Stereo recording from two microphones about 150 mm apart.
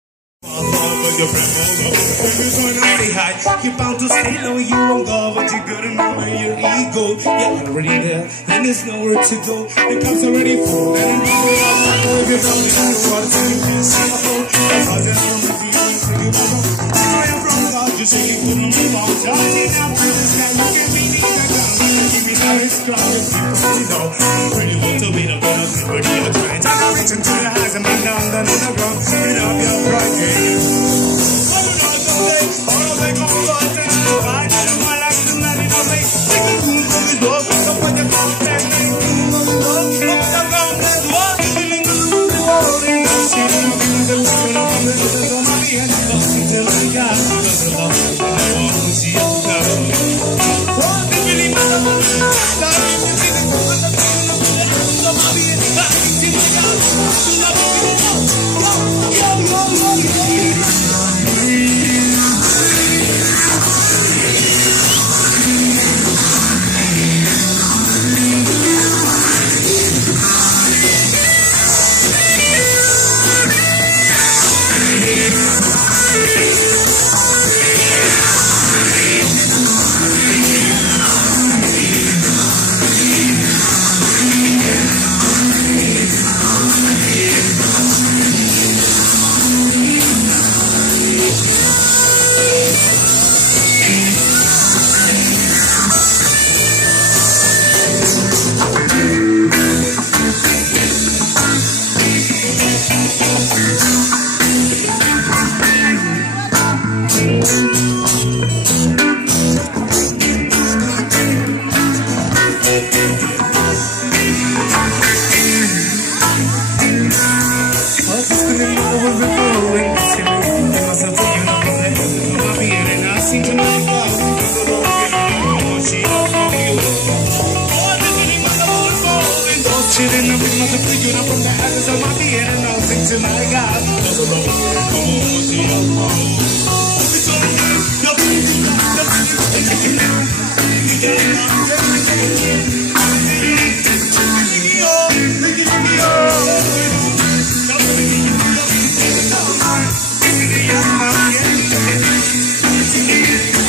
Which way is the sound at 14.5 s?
10° right (ahead or behind).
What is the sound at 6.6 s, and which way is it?
Music, 30° right (ahead or behind).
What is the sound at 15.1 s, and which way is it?
Music, 30° right (ahead or behind).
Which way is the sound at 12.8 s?
20° right (ahead or behind).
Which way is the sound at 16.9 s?
20° right (ahead or behind).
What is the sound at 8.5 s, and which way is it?
Music, 45° right (ahead or behind).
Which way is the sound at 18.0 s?
35° right (ahead or behind).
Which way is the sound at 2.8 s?
15° right (ahead or behind).